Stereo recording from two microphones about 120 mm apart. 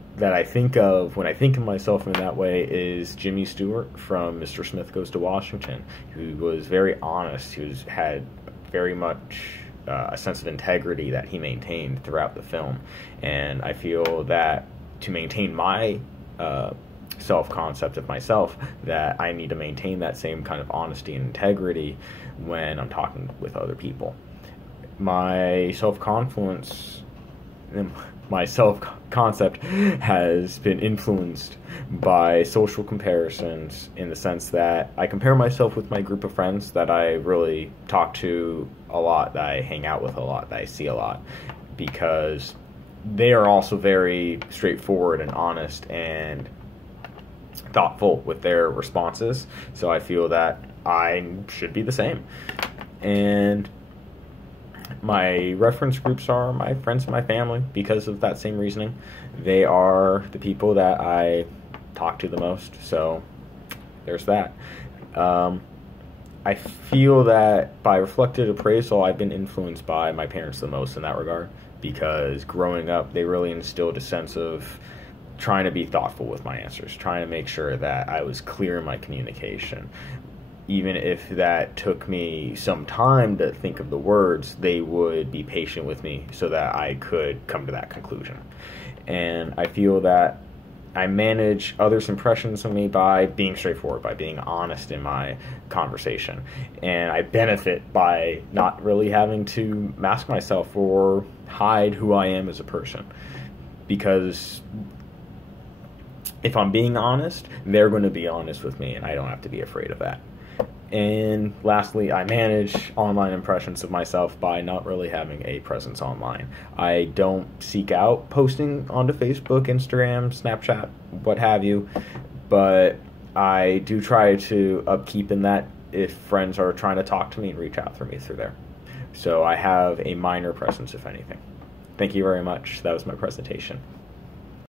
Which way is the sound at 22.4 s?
15° right (ahead or behind).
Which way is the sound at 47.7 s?
20° right (ahead or behind).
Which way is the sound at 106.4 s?
20° right (ahead or behind).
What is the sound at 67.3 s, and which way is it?
Speech, 20° right (ahead or behind).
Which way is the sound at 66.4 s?
15° right (ahead or behind).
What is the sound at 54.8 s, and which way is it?
Speech, 15° right (ahead or behind).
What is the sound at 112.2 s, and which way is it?
Speech, 20° right (ahead or behind).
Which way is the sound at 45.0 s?
20° right (ahead or behind).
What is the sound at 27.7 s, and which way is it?
Speech, 20° right (ahead or behind).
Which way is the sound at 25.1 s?
15° right (ahead or behind).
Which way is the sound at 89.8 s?
15° right (ahead or behind).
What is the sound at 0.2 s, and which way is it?
Speech, 20° right (ahead or behind).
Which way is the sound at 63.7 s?
20° right (ahead or behind).